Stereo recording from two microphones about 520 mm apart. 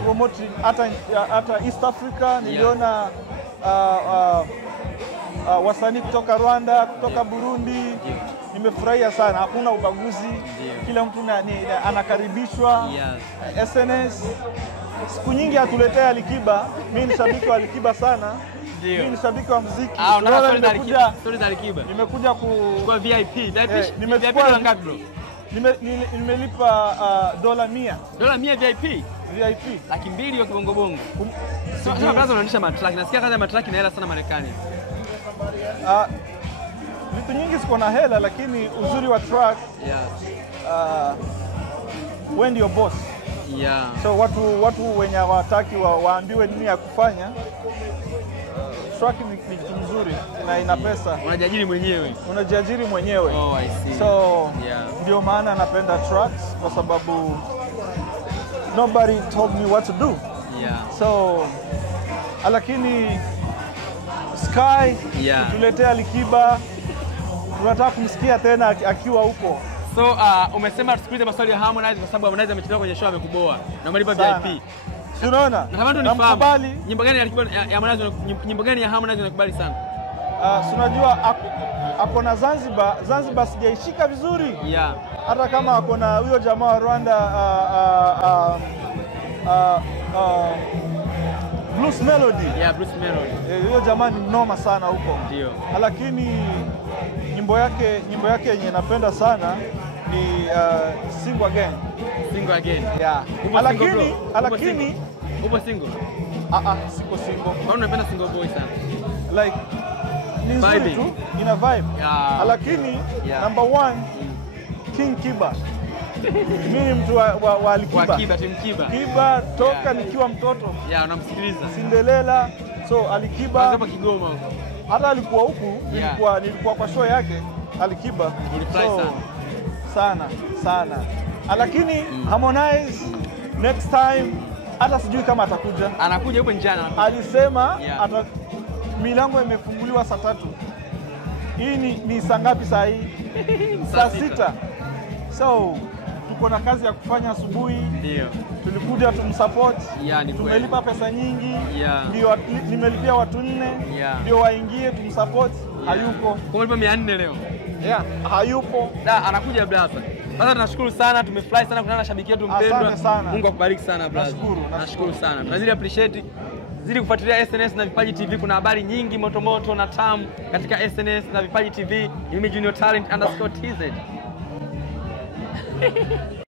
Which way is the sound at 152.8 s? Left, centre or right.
Right.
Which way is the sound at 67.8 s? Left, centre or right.
Right.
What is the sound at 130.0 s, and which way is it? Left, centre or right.
A man's voice, right.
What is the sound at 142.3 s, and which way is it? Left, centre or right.
A man's voice, right.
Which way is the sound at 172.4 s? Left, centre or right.
Left.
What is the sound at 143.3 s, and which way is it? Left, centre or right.
A man's voice, left.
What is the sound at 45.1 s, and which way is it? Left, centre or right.
A man's voice, right.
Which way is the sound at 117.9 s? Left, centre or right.
Left.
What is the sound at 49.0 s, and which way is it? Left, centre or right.
Speech, right.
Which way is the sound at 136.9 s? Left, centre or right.
Right.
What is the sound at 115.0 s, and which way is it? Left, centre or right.
A man's voice, right.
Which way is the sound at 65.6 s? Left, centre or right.
Right.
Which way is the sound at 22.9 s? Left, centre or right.
Left.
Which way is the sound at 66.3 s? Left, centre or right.
Right.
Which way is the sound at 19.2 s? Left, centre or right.
Right.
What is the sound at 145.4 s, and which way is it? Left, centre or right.
A man's voice, right.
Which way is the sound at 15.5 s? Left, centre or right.
Right.